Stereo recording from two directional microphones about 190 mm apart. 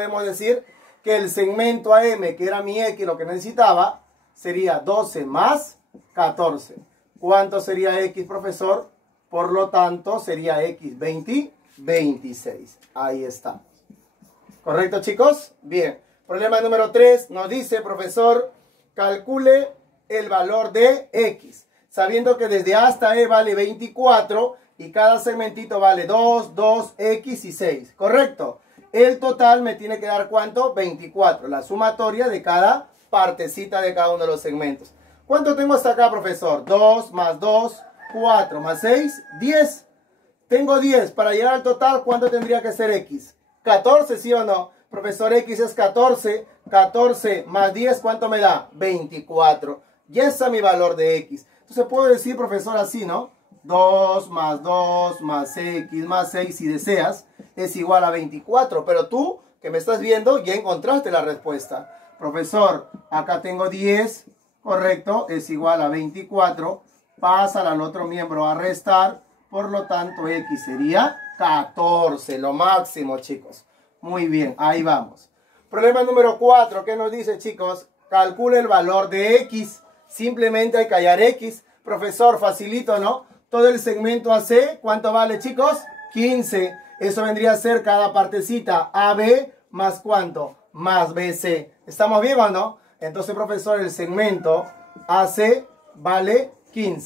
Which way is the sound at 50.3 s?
20° right (ahead or behind).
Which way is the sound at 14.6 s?
10° right (ahead or behind).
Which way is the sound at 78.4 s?
10° right (ahead or behind).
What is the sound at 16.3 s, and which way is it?
Speech, 20° right (ahead or behind).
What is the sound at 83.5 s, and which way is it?
Speech, centre (ahead or behind).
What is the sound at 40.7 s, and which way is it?
Speech, 15° right (ahead or behind).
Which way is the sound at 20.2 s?
15° right (ahead or behind).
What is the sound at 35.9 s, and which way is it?
Speech, 15° right (ahead or behind).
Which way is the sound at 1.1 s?
15° right (ahead or behind).